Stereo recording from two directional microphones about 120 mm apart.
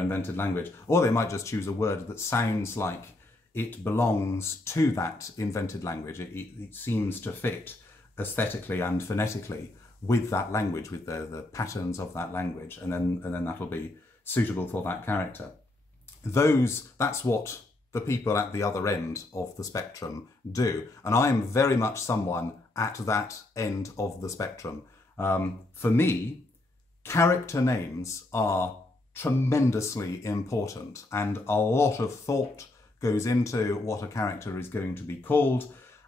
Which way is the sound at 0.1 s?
20° left (ahead or behind).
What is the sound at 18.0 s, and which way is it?
Speech, 25° left (ahead or behind).